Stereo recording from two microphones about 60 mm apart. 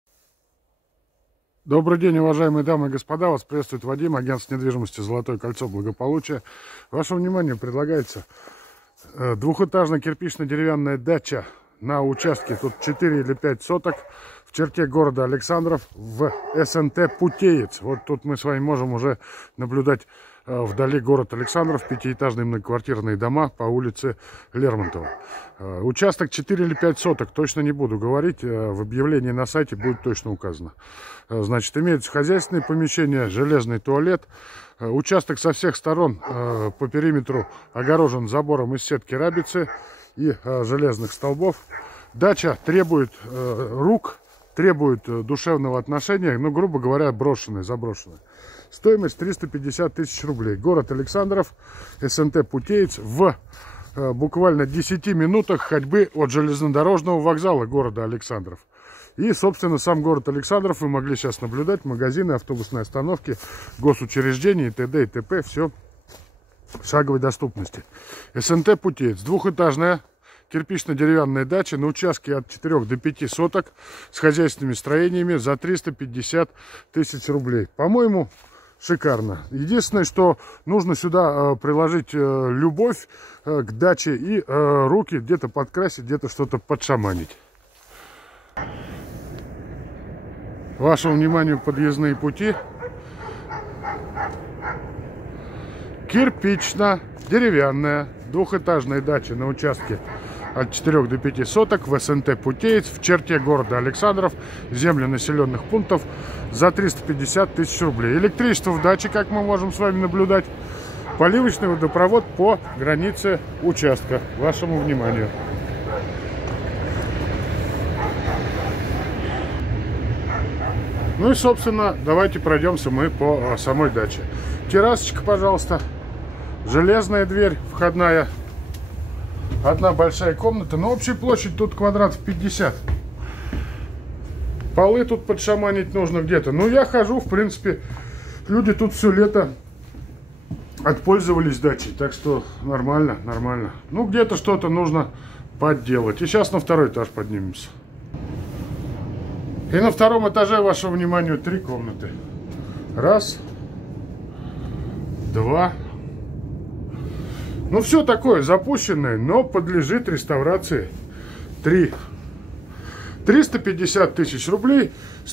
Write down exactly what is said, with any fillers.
Добрый день, уважаемые дамы и господа. Вас приветствует Вадим, агентство недвижимости «Золотое кольцо благополучия». Вашему вниманию предлагается двухэтажная кирпично-деревянная дача на участке. Тут четыре или пять соток в черте города Александров в эс эн тэ Путеец. Вот тут мы с вами можем уже наблюдать вдали город Александров, пятиэтажные многоквартирные дома по улице Лермонтова. Участок четыре или пять соток, точно не буду говорить, в объявлении на сайте будет точно указано. Значит, имеются хозяйственные помещения, железный туалет. Участок со всех сторон по периметру огорожен забором из сетки рабицы и железных столбов. Дача требует рук, требует душевного отношения, ну, грубо говоря, брошенная, заброшенная. Стоимость триста пятьдесят тысяч рублей. Город Александров, эс эн тэ Путеец, в э, буквально десяти минутах ходьбы от железнодорожного вокзала города Александров. И, собственно, сам город Александров вы могли сейчас наблюдать. Магазины, автобусные остановки, госучреждения и т.д. и т.п. Все в шаговой доступности. эс эн тэ Путеец. Двухэтажная кирпично-деревянная дача на участке от четырёх до пяти соток с хозяйственными строениями за триста пятьдесят тысяч рублей. По-моему, шикарно. Единственное, что нужно сюда э, приложить э, любовь э, к даче и э, руки где-то подкрасить, где-то что-то подшаманить. Вашему вниманию подъездные пути. Кирпично-деревянная двухэтажная дача на участке от четырёх до пяти соток в эс эн тэ Путеец в черте города Александров, земли населенных пунктов за триста пятьдесят тысяч рублей. Электричество в даче, как мы можем с вами наблюдать. Поливочный водопровод по границе участка. Вашему вниманию. Ну и, собственно, давайте пройдемся мы по самой даче. Террасочка, пожалуйста. Железная дверь входная. Одна большая комната, но общая площадь тут квадратов пятьдесят. Полы тут подшаманить нужно где-то. Ну, я хожу, в принципе, люди тут все лето отпользовались дачей, так что нормально, нормально. Ну, где-то что-то нужно подделать. И сейчас на второй этаж поднимемся. И на втором этаже, вашему вниманию, три комнаты. Раз, два. Ну, все такое запущенное, но подлежит реставрации. Три. триста пятьдесят тысяч рублей.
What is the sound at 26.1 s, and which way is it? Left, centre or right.
Speech, centre.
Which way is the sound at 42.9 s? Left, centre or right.
Left.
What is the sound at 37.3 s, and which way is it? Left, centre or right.
Speech, centre.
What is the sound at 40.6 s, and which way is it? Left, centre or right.
Speech, left.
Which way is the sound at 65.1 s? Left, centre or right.
Left.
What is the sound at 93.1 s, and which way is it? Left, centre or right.
Dog, centre.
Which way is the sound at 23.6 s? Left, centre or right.
Centre.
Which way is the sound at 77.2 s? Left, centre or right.
Left.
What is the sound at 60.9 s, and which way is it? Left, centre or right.
Speech, left.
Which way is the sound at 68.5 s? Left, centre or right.
Centre.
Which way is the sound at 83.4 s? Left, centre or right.
Left.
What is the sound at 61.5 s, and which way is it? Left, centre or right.
Speech, left.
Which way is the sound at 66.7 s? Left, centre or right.
Left.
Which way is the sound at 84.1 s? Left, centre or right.
Left.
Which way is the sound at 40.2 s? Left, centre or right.
Left.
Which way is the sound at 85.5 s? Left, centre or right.
Left.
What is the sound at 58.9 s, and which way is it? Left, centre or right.
Speech, left.